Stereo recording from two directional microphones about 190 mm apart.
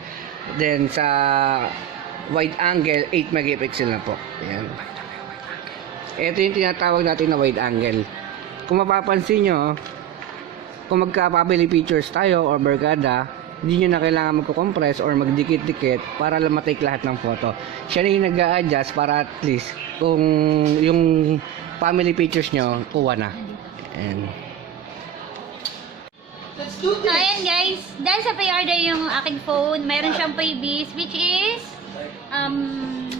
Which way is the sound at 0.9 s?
30° right (ahead or behind).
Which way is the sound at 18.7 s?
55° right (ahead or behind).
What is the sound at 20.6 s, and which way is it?
A man's voice, 35° right (ahead or behind).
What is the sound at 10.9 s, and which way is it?
Speech, 60° right (ahead or behind).